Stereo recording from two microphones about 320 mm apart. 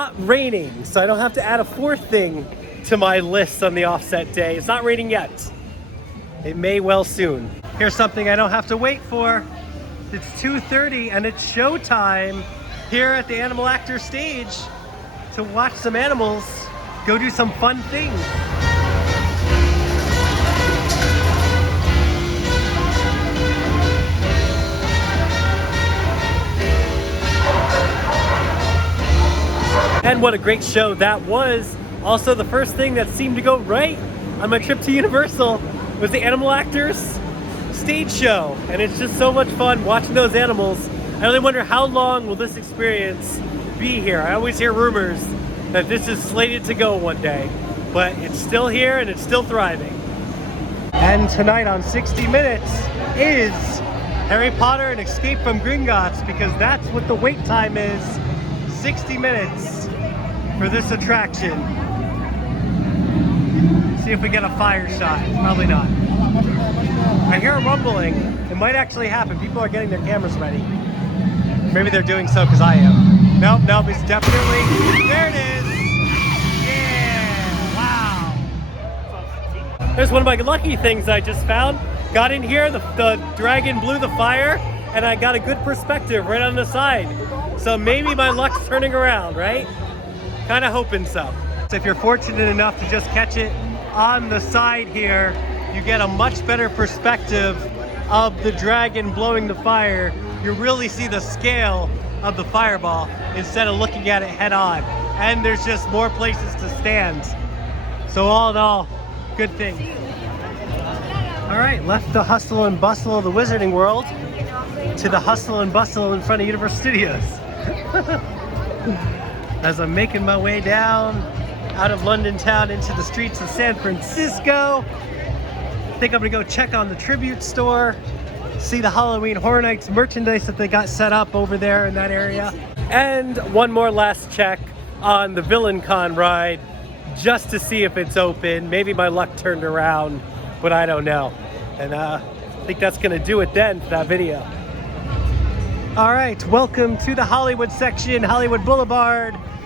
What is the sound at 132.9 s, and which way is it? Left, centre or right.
Speech, centre.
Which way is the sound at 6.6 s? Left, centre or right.
Centre.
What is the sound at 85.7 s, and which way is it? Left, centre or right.
Speech, centre.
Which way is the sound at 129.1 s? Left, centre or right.
Left.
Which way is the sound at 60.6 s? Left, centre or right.
Centre.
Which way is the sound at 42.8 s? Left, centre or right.
Centre.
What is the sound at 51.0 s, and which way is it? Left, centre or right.
Speech, centre.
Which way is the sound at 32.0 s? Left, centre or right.
Centre.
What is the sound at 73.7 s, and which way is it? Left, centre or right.
Vehicle, centre.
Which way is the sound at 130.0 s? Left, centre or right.
Centre.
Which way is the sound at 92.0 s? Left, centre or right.
Centre.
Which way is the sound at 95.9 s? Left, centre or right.
Centre.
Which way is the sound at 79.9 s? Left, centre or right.
Centre.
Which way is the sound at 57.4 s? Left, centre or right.
Centre.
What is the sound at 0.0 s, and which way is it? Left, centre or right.
Speech, centre.